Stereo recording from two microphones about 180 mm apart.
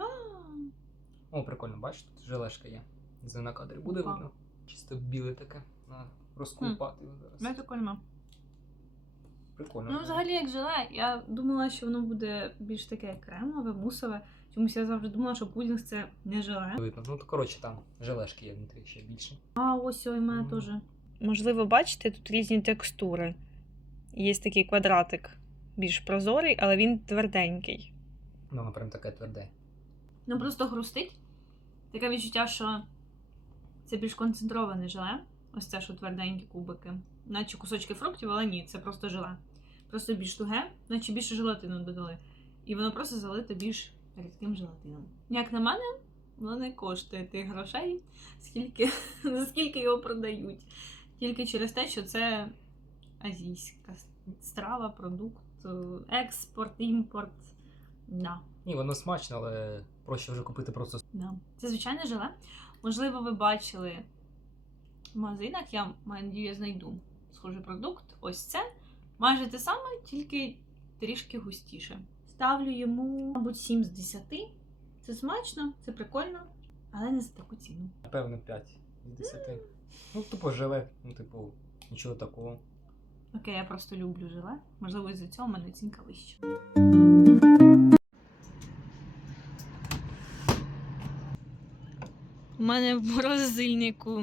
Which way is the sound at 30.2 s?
10° right (ahead or behind).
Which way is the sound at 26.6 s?
15° right (ahead or behind).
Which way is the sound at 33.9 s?
10° right (ahead or behind).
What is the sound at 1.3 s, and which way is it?
Speech, 20° left (ahead or behind).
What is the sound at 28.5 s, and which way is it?
Speech, 20° left (ahead or behind).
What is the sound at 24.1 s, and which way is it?
Speech, 10° right (ahead or behind).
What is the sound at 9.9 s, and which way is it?
A woman's voice, 10° right (ahead or behind).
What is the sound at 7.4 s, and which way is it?
A woman's voice, 10° right (ahead or behind).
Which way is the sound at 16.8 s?
15° left (ahead or behind).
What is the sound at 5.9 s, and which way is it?
Speech, 25° left (ahead or behind).